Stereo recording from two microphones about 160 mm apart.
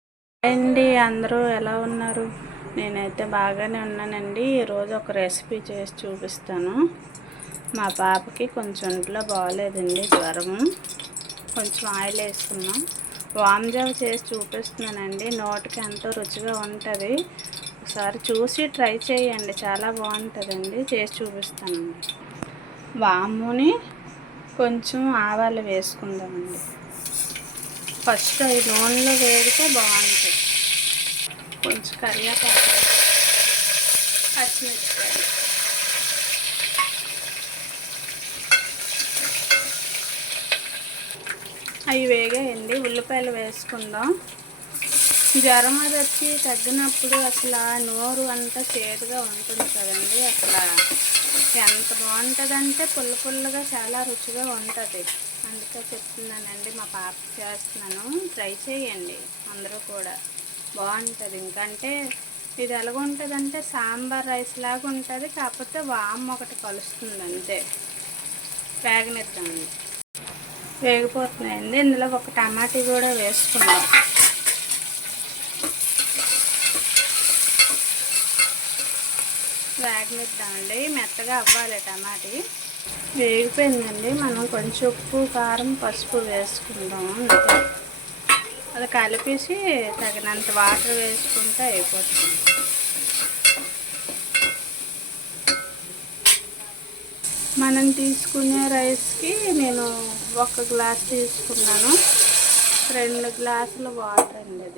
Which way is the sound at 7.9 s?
5° right (ahead or behind).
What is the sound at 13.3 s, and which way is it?
Speech, 20° right (ahead or behind).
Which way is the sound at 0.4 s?
5° right (ahead or behind).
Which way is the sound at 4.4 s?
Centre (ahead or behind).